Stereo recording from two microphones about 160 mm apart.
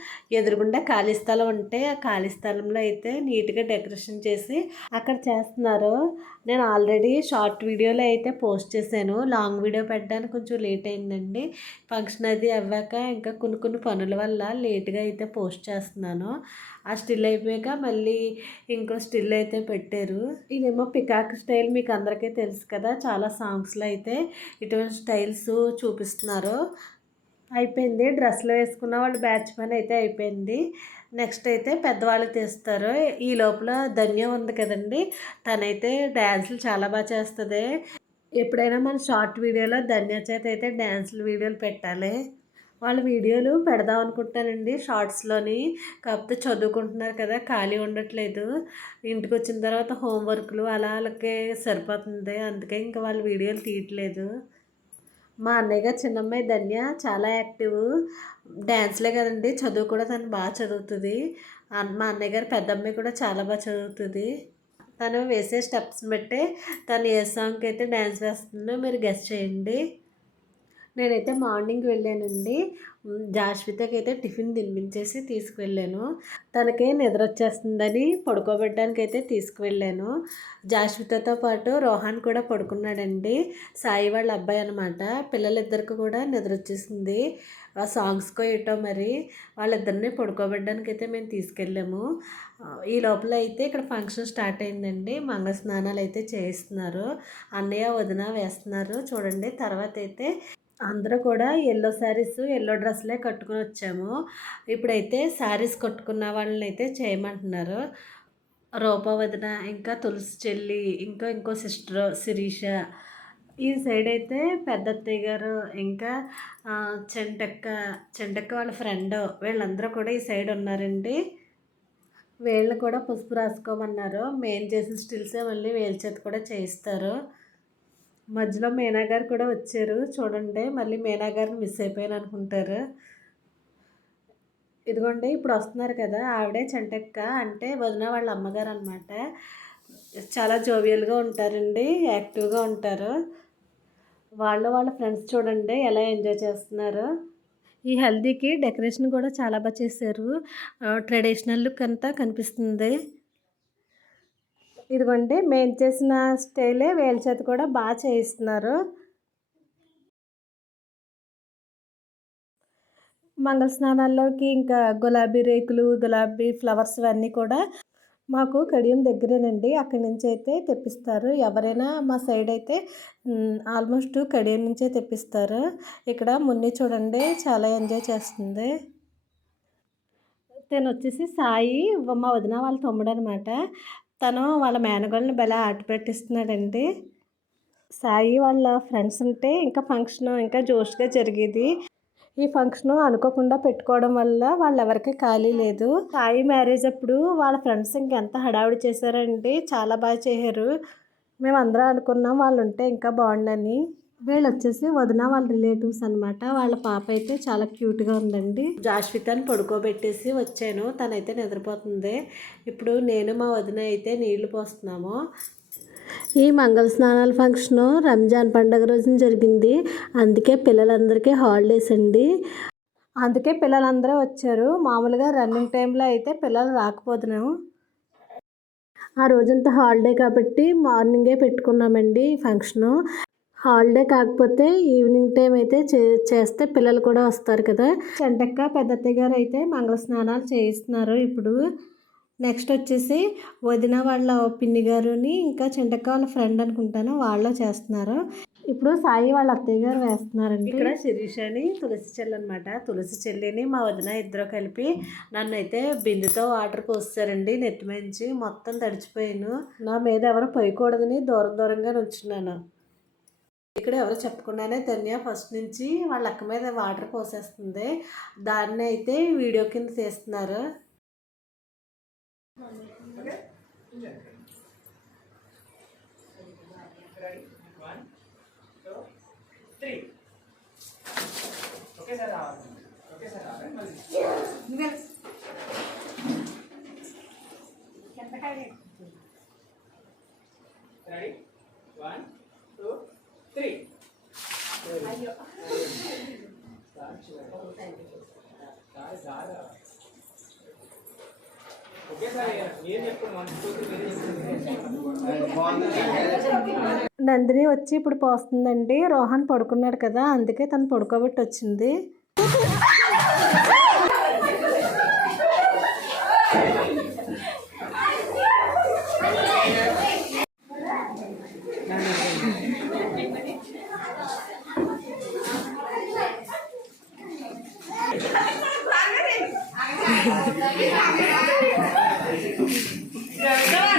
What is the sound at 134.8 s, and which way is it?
A woman's voice, 15° left (ahead or behind).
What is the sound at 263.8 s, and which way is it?
Speech, 25° left (ahead or behind).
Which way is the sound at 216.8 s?
10° left (ahead or behind).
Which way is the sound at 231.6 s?
10° left (ahead or behind).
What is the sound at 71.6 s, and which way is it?
A woman's voice, 15° left (ahead or behind).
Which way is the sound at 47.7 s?
10° left (ahead or behind).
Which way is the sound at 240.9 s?
15° left (ahead or behind).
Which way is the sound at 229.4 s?
Centre (ahead or behind).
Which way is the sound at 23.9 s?
10° left (ahead or behind).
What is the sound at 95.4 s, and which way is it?
A woman's voice, 20° left (ahead or behind).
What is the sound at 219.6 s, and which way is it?
A woman's voice, 5° right (ahead or behind).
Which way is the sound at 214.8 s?
10° left (ahead or behind).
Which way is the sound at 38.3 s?
25° left (ahead or behind).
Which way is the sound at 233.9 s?
25° left (ahead or behind).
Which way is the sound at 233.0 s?
20° left (ahead or behind).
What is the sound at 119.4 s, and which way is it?
A woman's voice, 10° left (ahead or behind).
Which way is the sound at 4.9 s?
15° left (ahead or behind).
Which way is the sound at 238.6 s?
15° left (ahead or behind).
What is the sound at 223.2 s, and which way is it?
Speech, 15° left (ahead or behind).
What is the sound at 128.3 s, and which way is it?
A woman's voice, 15° left (ahead or behind).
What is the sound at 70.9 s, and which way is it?
A woman's voice, 20° left (ahead or behind).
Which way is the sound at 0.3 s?
5° left (ahead or behind).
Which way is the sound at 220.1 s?
15° left (ahead or behind).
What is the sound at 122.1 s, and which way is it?
A woman's voice, 20° left (ahead or behind).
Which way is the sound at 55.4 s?
20° left (ahead or behind).